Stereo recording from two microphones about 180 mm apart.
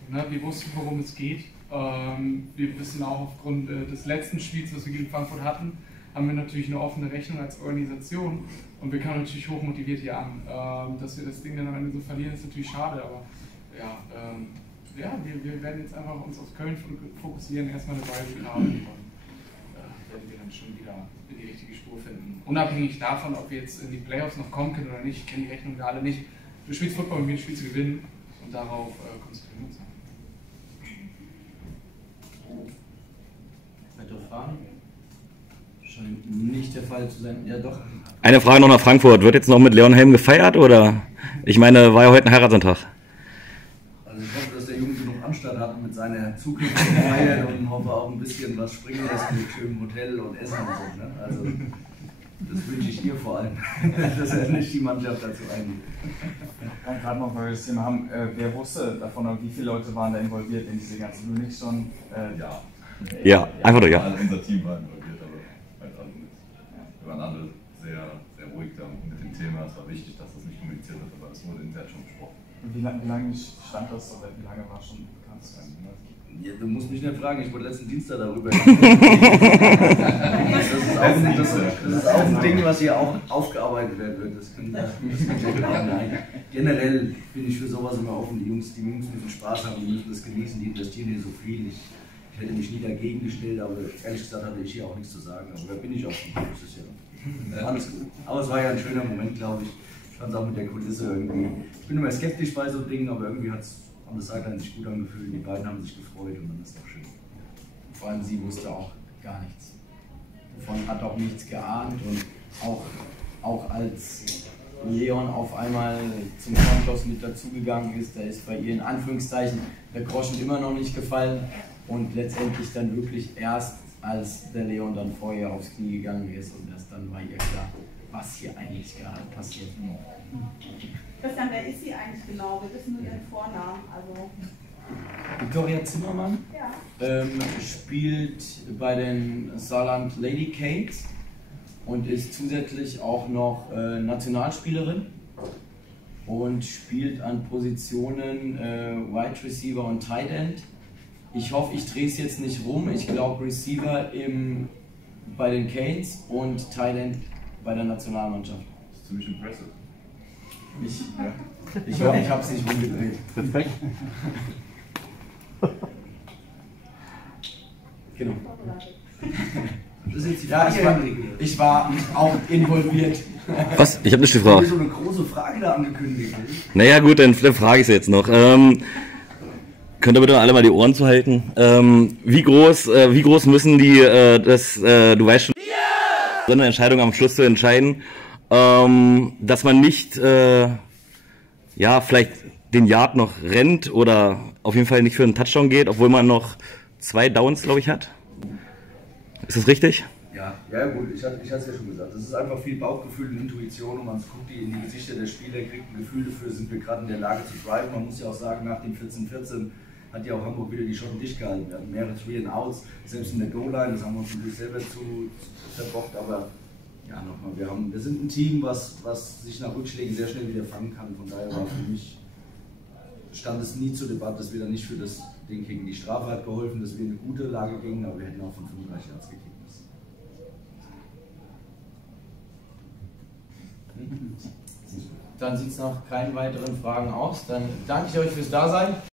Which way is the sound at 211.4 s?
5° left (ahead or behind).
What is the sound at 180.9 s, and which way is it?
Speech, 35° right (ahead or behind).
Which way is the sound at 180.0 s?
20° right (ahead or behind).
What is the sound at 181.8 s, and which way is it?
Speech, 5° right (ahead or behind).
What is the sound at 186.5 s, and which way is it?
Speech, 25° right (ahead or behind).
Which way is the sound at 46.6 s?
5° right (ahead or behind).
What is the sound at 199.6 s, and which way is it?
Speech, 10° right (ahead or behind).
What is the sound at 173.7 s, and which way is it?
Speech, 15° right (ahead or behind).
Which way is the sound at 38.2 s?
10° right (ahead or behind).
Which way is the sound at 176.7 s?
5° right (ahead or behind).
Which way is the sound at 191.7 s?
10° right (ahead or behind).